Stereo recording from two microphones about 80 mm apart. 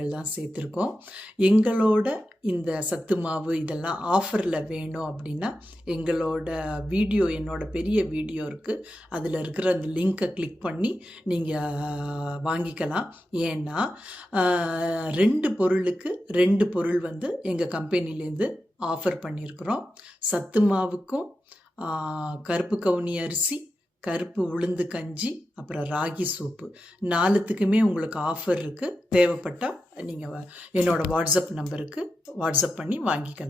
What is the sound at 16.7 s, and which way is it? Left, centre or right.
Speech, centre.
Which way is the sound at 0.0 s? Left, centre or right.
Centre.